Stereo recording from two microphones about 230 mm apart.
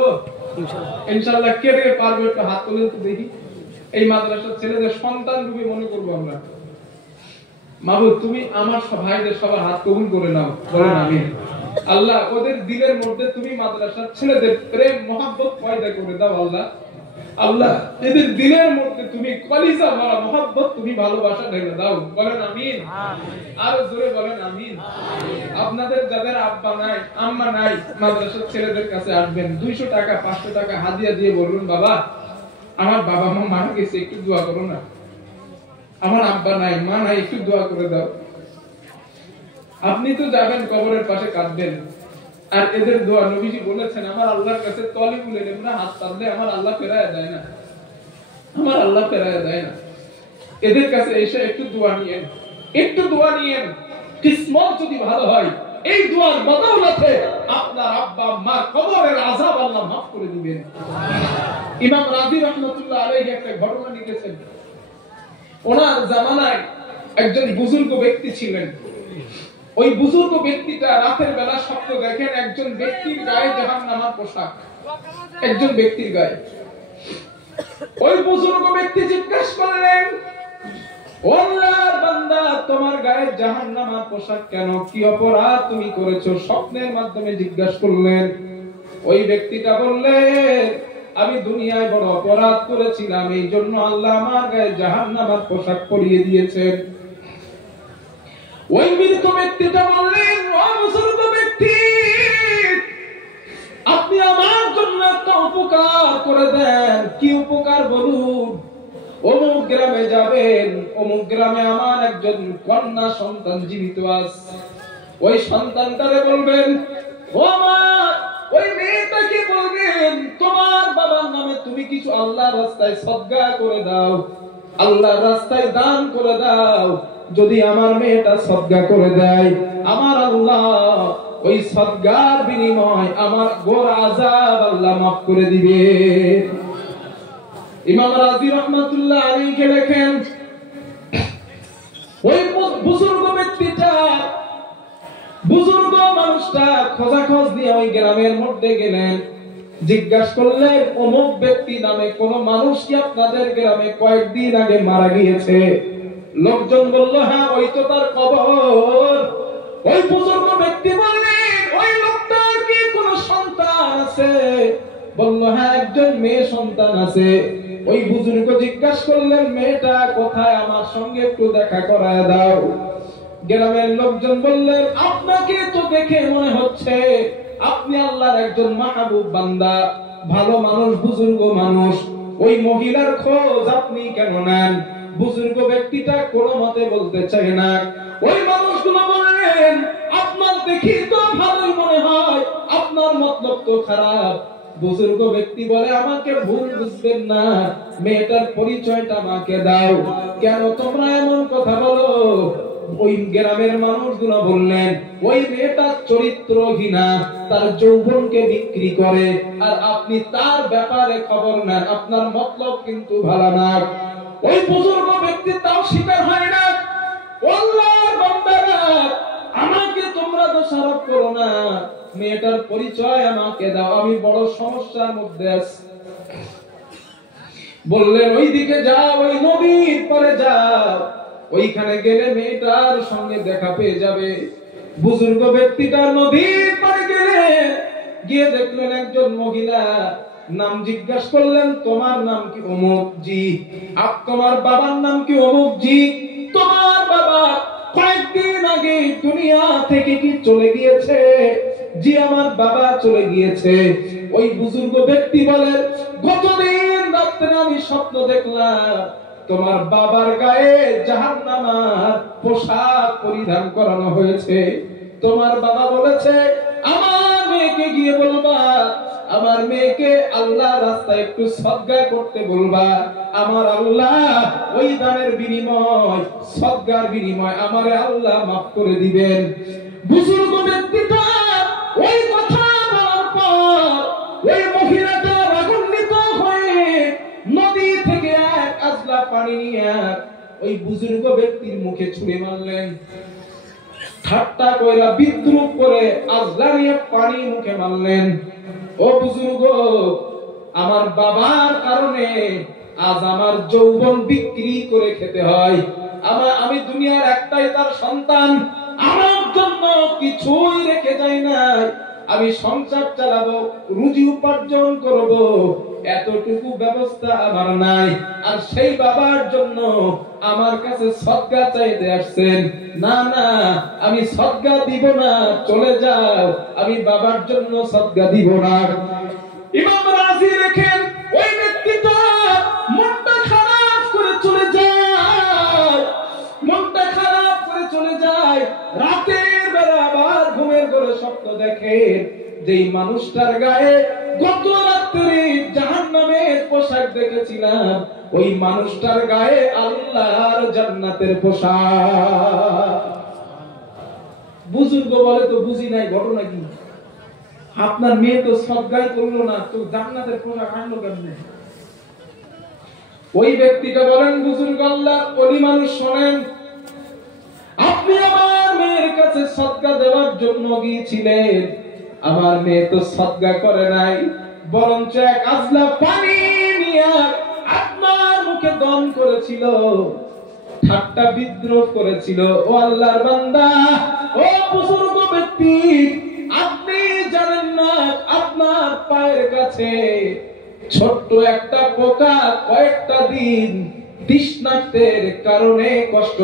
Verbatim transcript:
ইনশাআল্লাহ কে পারবে একটা হাত তুলে তো দেখি। এই মাদ্রাসার ছেলেদের সন্তান রূপে মনে করব আমরা। মাবুদ তুমি আমার ভাইদের সবার হাত কবুল করে নাও, বলেন আমিন। আল্লাহ ওদের দিলের মধ্যে তুমি মাদ্রাসার ছেলেদের প্রেম মহব্বত পয়দা করে দাও আল্লাহ। আল্লাহ এদের দিলের মধ্যে তুমি কলিজা ভরা মহব্বত তুমি ভালোবাসা ঢেলে দাও, বলেন আমিন। আর জোরে বলেন আমিন। আপনাদের যাদের আব্বা নাই আম্মা নাই মাদ্রাসার ছেলেদের কাছে আসবেন, দুইশো টাকা পাঁচশো টাকা হাদিয়া দিয়ে বলুন বাবা আমার বাবা মা মারা গেছে একটু দোয়া করো না, আমার আব্বা নাই মা নাই একটু দোয়া করে দাও। আপনি তো যাবেন কবরের পাশে কাঁদবেন, আর এদের দোয়া নবীজি বলেছেন আমার আল্লাহর কাছে তলিবুল ইলমরা হাত পাতলে আমার আল্লাহ ফেরায় দেয় না, আমার আল্লাহ ফেরায় দেয় না। এদের কাছে এসে একটু দোয়া নিয়েন, একটু দোয়া নিয়েন। কিসমত যদি ভালো হয় এই দোয়ার বদৌলতে আপনার আব্বা মার কবরের আযাব আল্লাহ মাফ করে দিবেন। ইমাম রাজি রাহমাতুল্লাহ আলাইহি একটা ঘটনা লিখেছেন। ওনার জামানায় একজন বুজুর্গ ব্যক্তি ছিলেন। ওই বুজুর্গ ব্যক্তিটা রাতের বেলা স্বপ্ন দেখেন একজন ব্যক্তির গায়ে জাহান্নামের পোশাক, একজন ব্যক্তির গায়ে। ওই বুজুর্গ ব্যক্তি জিজ্ঞাসা করলেন ও আল্লাহর বান্দা তোমার গায়ে জাহান্নামের পোশাক কেন, কি অপরাধ তুমি করেছো? স্বপ্নের মাধ্যমে জিজ্ঞাসা করলেন। ওই ব্যক্তিটা বললেন আমি দুনিয়ায় বড় অপরাধ করেছিলাম, এই জন্য আল্লাহ আমার গায়ে জাহান্নামের পোশাক পরিয়ে দিয়েছেন। ওই মৃত ব্যক্তিটা বললেন ও বুজুর্গ ব্যক্তি আপনি আমার জন্য একটা উপকার করে দেন। কি উপকার বলুন? অমুক গ্রামে যাবেন, অমুক গ্রামে আমার একজন কন্যা সন্তান জীবিত আছে। ওই সন্তানটারে বলবেন ও আমার ওই মেয়েটাকে বলবেন তোমার বাবার নামে তুমি কিছু আল্লাহর রাস্তায় সদকা করে দাও, আল্লাহর রাস্তায় দান করে দাও। যদি আমার মেয়েটা সদকা করে দেয় আমার আল্লাহ ওই সদকার বিনিময় আমার ঘোর আযাব আল্লাহ মাফ করে দিবে। ইমাম রাজি রাহমাতুল্লাহ আলাইহি লেখেন ওই বুজুর্গ ব্যক্তিটা বুজুর্গ মানুষটা খোঁজাখোঁজ নিয়ে ওই গ্রামের মধ্যে গেলেন, জিজ্ঞাসা করলেন অমুক ব্যক্তি নামে কোন মানুষ কি আপনাদের গ্রামে কয়েকদিন আগে মারা গিয়েছে? লোকজন বলল হ্যাঁ ওই তো তার কবর। ওই বুজুর্গ ব্যক্তি বললেন ওই লোকটার কি কোন সন্তান আছে? বলল হ্যাঁ একজন মেয়ে সন্তান আছে। ওই বুজুর্গ জিজ্ঞাসা করলেন মেয়েটা কোথায়, আমার সঙ্গে একটু দেখা করায় দাও। গ্রামের লোকজন বললেন আপনাকে তো দেখে মনে হচ্ছে আপনি আল্লাহর একজন মাহবুব বান্দা, ভালো মানুষ, বুজুর্গ মানুষ, ওই মহিলার খোঁজ আপনি কেন নেন? বুজুর্গ ব্যক্তিটা কোনো মতে বলতে চায় না। ওই মানুষগুলো বললেন আপনার দেখি তো ভালোই মনে হয়, আপনার মতলব তো খারাপ। বুজুর্গ ব্যক্তি বলে আমাকে ভুল বুঝবেন না, মেয়েটার পরিচয়টা আমাকে দাও। কেন তোমরা এমন কথা বলো? ওই গ্রামের মানুষগুলো বললেন ওই মেয়েটা চরিত্রহীনা, তার যৌবনকে বিক্রি করে, আর আপনি তার ব্যাপারে খবর নেন, আপনার মতলব কিন্তু ভালো না। ওই বুজুর্গ ব্যক্তি তাও স্বীকার হয় না। আল্লাহর বান্দারা আমাকে তোমরা দোষারোপ করো না, মেয়েটার পরিচয় আমাকে দাও, আমি বড় সমস্যার মধ্যে আছি। বললেন ওইদিকে যাও, ওই নদীর পারে যাও, ওইখানে গেলে মেয়েটার সঙ্গে দেখা পেয়ে যাবে। বুজুর্গ ব্যক্তিটা নদীর পারে গেলে গিয়ে দেখলেন একজন মহিলা, নাম জিজ্ঞাসা করলেন তোমার নাম কি? অমুক। জি। আর তোমার বাবার নাম কি? অমুক। জি। তোমার বাবা কয়েকদিন আগে দুনিয়া থেকে কি চলে গিয়েছে? জি আমার বাবা চলে গিয়েছে। ওই বুজুর্গ ব্যক্তি বলেন গতদিন রাতে আমি স্বপ্ন দেখলাম তোমার বাবার গায়ে জাহান্নামার পোশাক পরিধান করানো হয়েছে। তোমার বাবা বলেছে আমার মেয়েকে গিয়ে বলবা, আমার মেয়েকে আল্লাহর রাস্তায় একটু সদকা করতে বলবা, আমার আল্লাহ ওই দানের বিনিময়, সদকার বিনিময় আমারে আল্লাহ মাফ করে দিবেন। বুজুর্গ ব্যক্তিটা ওই কথা বলার পর ওই মহিলাটা রাগান্বিত হয়ে নদী থেকে এক আজলা পানি নিয়ে ওই বুজুর্গ ব্যক্তির মুখে ছুঁড়ে মারলেন। ঠাট্টা কইরা বিদ্রুপ করে আজলা নিয়ে পানি মুখে মারলেন। ও বুজুর্গ, আমার বাবার কারণে আজ আমার যৌবন বিক্রি করে খেতে হয়। আমার আমি দুনিয়ার একটাই তার সন্তান, আমার জন্য কিছুই রেখে যাই না। আমি সংসার চালাবো, রুজি উপার্জন করব, এতটুকু ব্যবস্থা আমার নাই। আর সেই বাবার জন্য আমার কাছে সদকা চাইতে আসছেন। না না, আমি সদকা দিব না, চলে যাও, আমি বাবার জন্য সদকা দিব না। ইমাম রাজি রেখেন ওই ব্যক্তিটা মনটা খারাপ করে চলে যায়, মনটা খারাপ করে চলে যায়। রাতের বেলা আবার ঘুমের ঘরে স্বপ্ন দেখে যেই মানুষটার গায়ে গত রাত্রে জাহান্নামের পোশাক দেখেছিলাম, ওই মানুষটার গায়ে আল্লাহর জান্নাতের পোশাক। বুজুর্গ বলে তো বুঝি নাই ঘটনা কি? আপনার মেয়ে তো সদকাই করলো না, তো জান্নাতের পোশাক আনলো কেমনে? ওই ব্যক্তিটা বলেন বুজুর্গ আল্লাহ ওলি মানুষ শোনেন, আপনি আমার মেয়ের কাছে সদকা দেওয়ার জন্য গিয়েছিলেন, আমার মেয়ে তো সদকা করে নাই, বরঞ্চ এক আজলা পানি নিয়ে আপনার মুখে দম করেছিল, ঠাট্টা বিদ্রোহ করেছিল। ও আল্লাহর বান্দা, ও বুজুর্গ ব্যক্তি, আপনি জানেন না আপনার পায়ের কাছে ছোট্ট একটা পোকা কয়েকটা দিন তৃষ্ণার্তের কারণে কষ্ট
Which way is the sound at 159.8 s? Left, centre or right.
Left.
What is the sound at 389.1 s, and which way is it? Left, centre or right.
Speech, left.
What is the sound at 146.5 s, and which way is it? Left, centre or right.
A man's voice, left.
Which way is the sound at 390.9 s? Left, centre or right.
Left.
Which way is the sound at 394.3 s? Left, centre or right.
Left.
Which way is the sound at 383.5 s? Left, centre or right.
Left.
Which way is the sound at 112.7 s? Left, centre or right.
Left.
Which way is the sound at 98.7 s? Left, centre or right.
Left.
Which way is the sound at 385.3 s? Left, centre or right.
Left.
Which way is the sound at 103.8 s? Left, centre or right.
Left.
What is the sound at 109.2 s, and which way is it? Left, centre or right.
A man's voice, left.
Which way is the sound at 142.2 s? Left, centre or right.
Left.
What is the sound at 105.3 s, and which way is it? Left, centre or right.
Speech, left.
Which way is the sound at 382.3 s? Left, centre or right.
Left.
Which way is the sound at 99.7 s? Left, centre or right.
Left.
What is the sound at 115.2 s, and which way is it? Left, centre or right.
A man's voice, left.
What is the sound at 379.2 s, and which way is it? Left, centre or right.
Speech, left.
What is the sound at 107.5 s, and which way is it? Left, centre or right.
Speech, left.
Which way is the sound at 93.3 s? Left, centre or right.
Left.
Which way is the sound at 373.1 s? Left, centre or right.
Left.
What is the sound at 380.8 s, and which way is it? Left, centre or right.
Speech, left.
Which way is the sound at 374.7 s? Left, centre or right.
Left.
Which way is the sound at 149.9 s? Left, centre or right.
Left.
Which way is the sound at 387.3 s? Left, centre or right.
Left.